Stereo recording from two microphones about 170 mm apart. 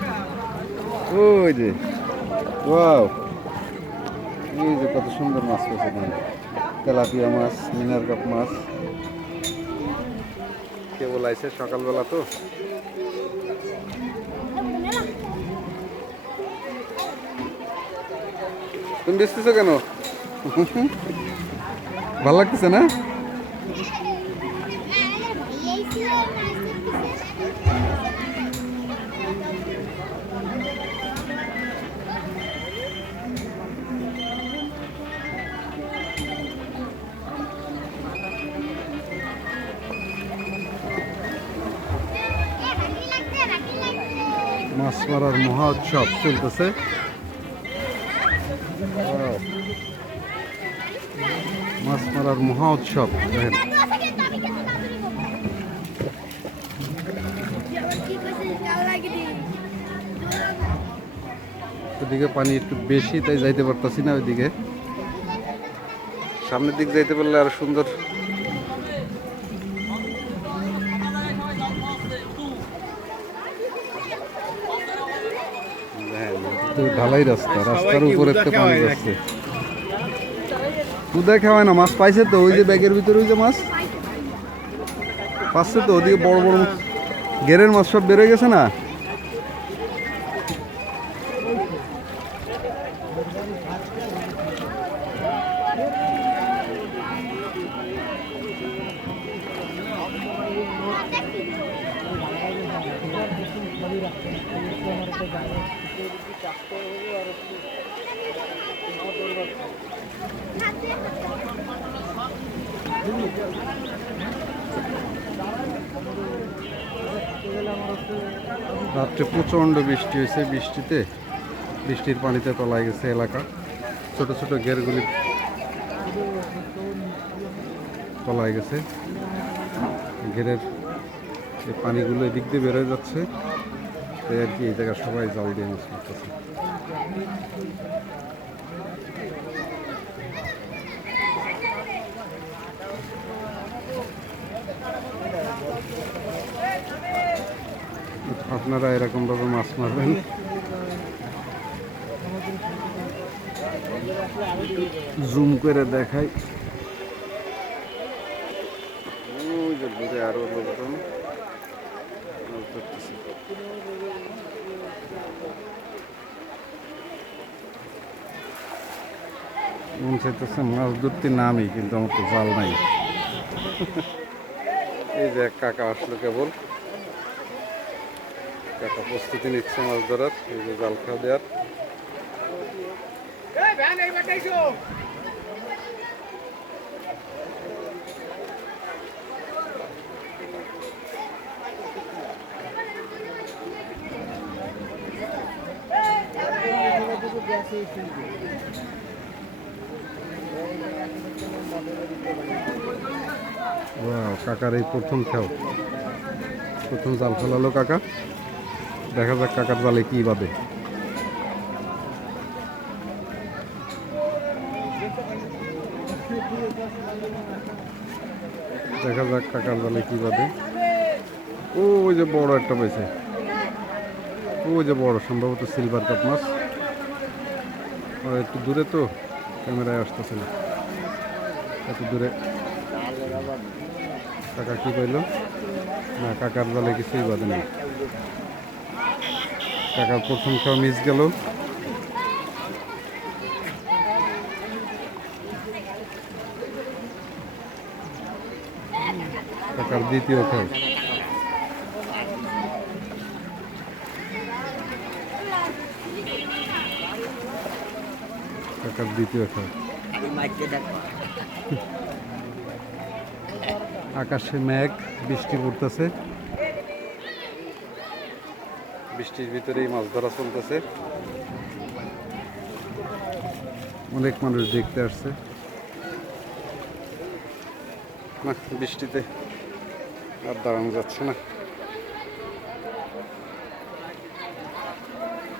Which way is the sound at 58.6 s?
65° right (ahead or behind).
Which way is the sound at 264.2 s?
10° right (ahead or behind).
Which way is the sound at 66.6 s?
5° right (ahead or behind).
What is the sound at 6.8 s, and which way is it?
Speech, 5° right (ahead or behind).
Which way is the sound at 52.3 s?
10° right (ahead or behind).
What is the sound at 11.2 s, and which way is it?
Speech, 10° right (ahead or behind).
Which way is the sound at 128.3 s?
10° right (ahead or behind).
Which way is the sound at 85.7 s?
15° right (ahead or behind).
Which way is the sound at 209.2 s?
10° right (ahead or behind).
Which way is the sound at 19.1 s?
10° right (ahead or behind).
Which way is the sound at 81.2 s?
10° right (ahead or behind).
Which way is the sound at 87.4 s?
15° right (ahead or behind).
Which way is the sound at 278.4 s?
10° right (ahead or behind).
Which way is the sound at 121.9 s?
5° right (ahead or behind).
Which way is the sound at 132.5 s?
10° right (ahead or behind).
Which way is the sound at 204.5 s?
5° right (ahead or behind).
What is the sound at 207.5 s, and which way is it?
Speech, 20° right (ahead or behind).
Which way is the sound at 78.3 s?
65° right (ahead or behind).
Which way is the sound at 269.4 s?
10° right (ahead or behind).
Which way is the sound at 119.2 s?
10° right (ahead or behind).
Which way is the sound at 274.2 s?
10° right (ahead or behind).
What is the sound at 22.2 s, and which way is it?
Speech, 5° right (ahead or behind).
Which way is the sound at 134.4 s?
5° right (ahead or behind).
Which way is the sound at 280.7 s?
5° right (ahead or behind).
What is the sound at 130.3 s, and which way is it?
Speech, 5° right (ahead or behind).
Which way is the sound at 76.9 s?
Centre (ahead or behind).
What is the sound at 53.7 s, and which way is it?
Children playing, 50° right (ahead or behind).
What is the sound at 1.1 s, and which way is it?
Speech, 10° right (ahead or behind).